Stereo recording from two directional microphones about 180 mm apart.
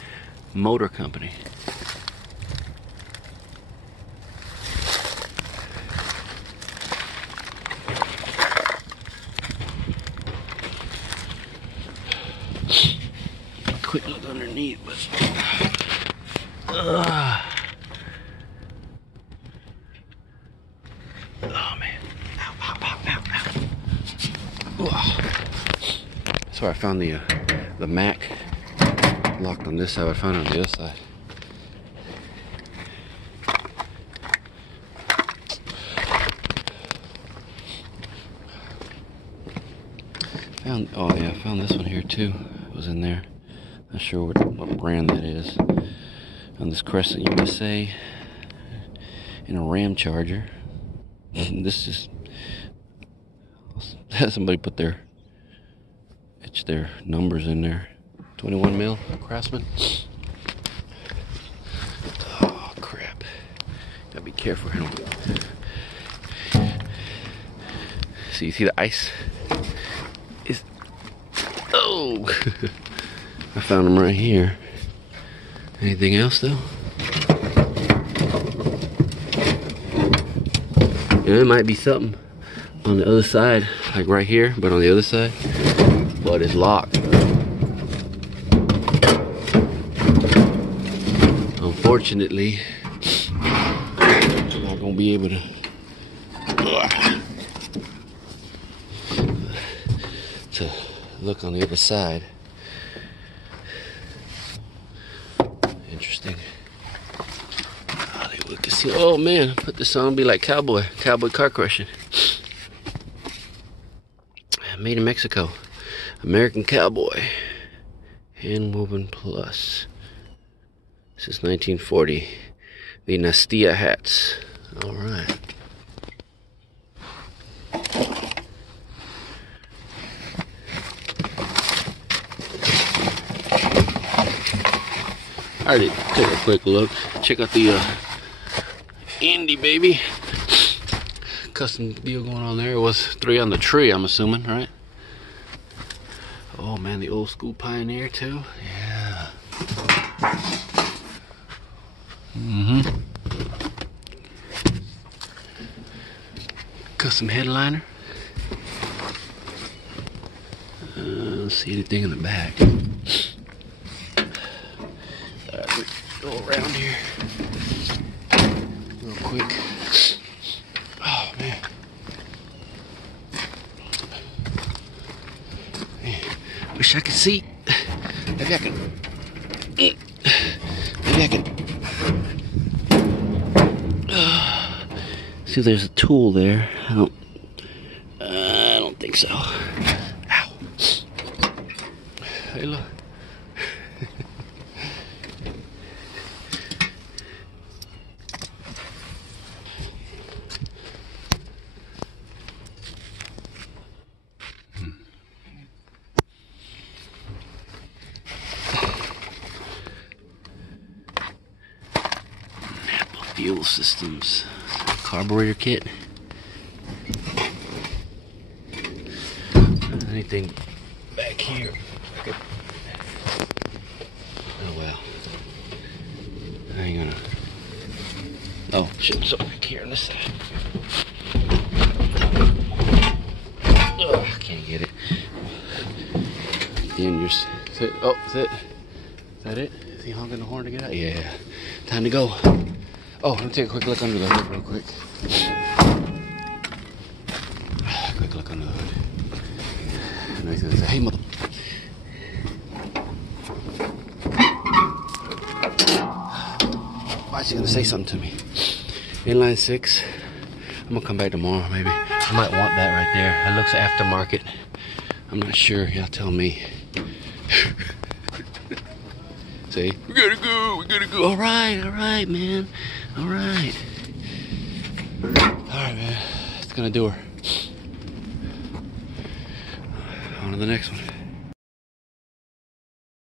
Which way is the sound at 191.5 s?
40° right (ahead or behind).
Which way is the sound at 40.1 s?
15° right (ahead or behind).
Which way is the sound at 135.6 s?
25° right (ahead or behind).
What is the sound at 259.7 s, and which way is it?
Speech, 10° right (ahead or behind).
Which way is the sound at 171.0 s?
10° right (ahead or behind).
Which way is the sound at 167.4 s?
45° right (ahead or behind).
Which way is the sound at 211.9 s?
10° right (ahead or behind).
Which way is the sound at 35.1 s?
20° right (ahead or behind).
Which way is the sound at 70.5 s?
10° left (ahead or behind).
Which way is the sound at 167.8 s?
60° right (ahead or behind).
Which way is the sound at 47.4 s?
10° right (ahead or behind).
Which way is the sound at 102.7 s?
15° right (ahead or behind).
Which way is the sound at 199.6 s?
45° right (ahead or behind).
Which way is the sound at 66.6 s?
5° right (ahead or behind).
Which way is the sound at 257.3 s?
20° right (ahead or behind).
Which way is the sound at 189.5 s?
20° right (ahead or behind).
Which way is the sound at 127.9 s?
30° right (ahead or behind).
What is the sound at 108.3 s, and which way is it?
Speech, 35° right (ahead or behind).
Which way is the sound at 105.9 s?
30° right (ahead or behind).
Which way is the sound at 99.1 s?
30° right (ahead or behind).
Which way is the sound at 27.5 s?
10° right (ahead or behind).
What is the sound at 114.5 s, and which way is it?
Speech, 20° right (ahead or behind).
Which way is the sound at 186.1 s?
40° right (ahead or behind).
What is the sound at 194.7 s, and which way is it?
Sniff, 15° right (ahead or behind).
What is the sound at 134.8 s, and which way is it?
Boat, 45° right (ahead or behind).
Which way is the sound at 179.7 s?
25° right (ahead or behind).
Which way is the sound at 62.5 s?
5° right (ahead or behind).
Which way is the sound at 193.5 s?
5° right (ahead or behind).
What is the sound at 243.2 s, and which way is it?
Speech, 15° right (ahead or behind).